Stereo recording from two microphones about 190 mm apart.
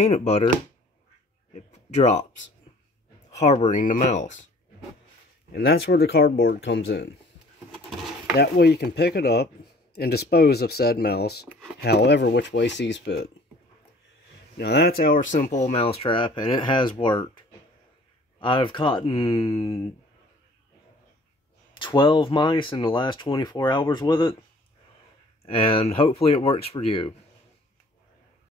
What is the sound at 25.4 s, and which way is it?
Speech, 30° left (ahead or behind).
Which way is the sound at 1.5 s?
35° left (ahead or behind).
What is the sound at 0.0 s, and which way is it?
Speech, 35° left (ahead or behind).